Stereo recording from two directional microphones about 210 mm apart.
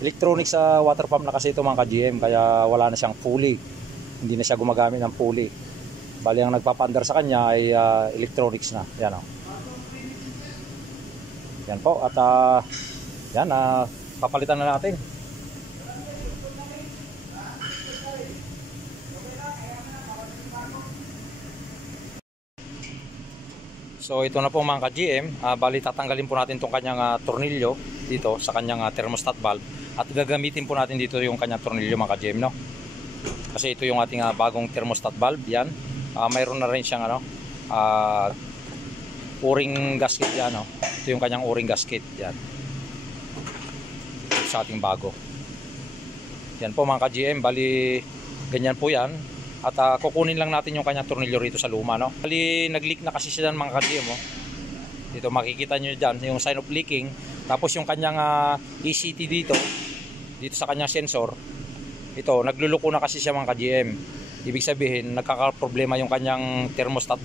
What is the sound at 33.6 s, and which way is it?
Speech, 5° right (ahead or behind).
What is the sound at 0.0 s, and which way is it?
Speech, 15° right (ahead or behind).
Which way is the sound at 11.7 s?
15° right (ahead or behind).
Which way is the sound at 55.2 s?
5° right (ahead or behind).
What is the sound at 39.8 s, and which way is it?
Speech, 5° right (ahead or behind).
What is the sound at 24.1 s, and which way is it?
Speech, 10° right (ahead or behind).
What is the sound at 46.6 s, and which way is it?
A man's voice, 5° right (ahead or behind).